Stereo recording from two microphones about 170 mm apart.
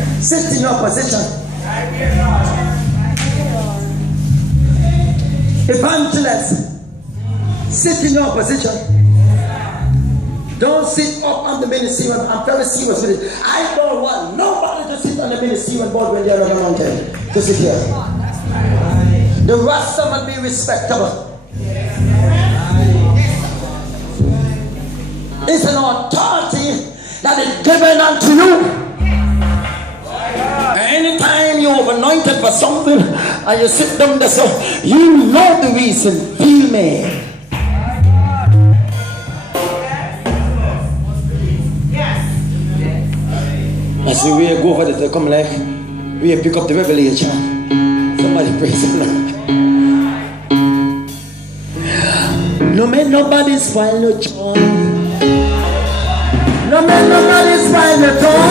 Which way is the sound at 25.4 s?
35° right (ahead or behind).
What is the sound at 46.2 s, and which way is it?
Music, 50° right (ahead or behind).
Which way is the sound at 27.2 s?
35° right (ahead or behind).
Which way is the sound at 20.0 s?
20° right (ahead or behind).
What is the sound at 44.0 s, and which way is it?
A man's voice, 45° right (ahead or behind).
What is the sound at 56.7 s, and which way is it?
Music, 20° right (ahead or behind).